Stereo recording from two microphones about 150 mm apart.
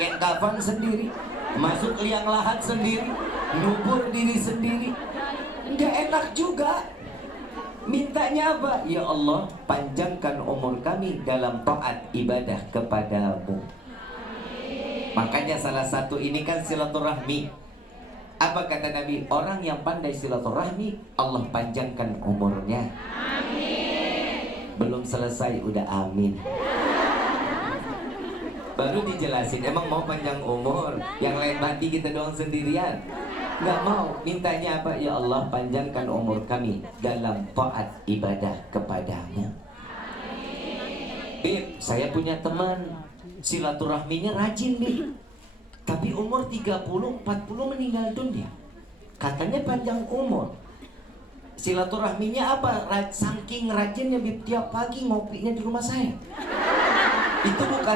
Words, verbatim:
kafan sendiri, masuk liang lahat sendiri, nyubur diri sendiri. Nggak enak juga. Mintanya apa? Ya Allah, panjangkan umur kami dalam taat ibadah kepadamu. Makanya salah satu ini kan silaturahmi. Apa kata Nabi? Orang yang pandai silaturahmi, Allah panjangkan umurnya. Amin. Belum selesai udah amin. Baru dijelasin, emang mau panjang umur, yang lain mati kita doang sendirian. Nggak mau. Mintanya apa? Ya Allah, panjangkan umur kami dalam taat ibadah kepadamu. Bib, saya punya teman silaturahminya rajin nih, tapi umur tiga puluh, empat puluh meninggal dunia. Katanya panjang umur. Silaturahminya apa? Saking rajinnya Bib, tiap pagi ngopinya di rumah saya. Itu bukan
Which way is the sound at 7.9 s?
30° right (ahead or behind).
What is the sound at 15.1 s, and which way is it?
Speech, 30° right (ahead or behind).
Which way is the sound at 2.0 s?
30° right (ahead or behind).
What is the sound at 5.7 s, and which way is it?
Music, 30° right (ahead or behind).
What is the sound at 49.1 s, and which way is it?
A woman's voice, 30° right (ahead or behind).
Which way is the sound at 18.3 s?
30° right (ahead or behind).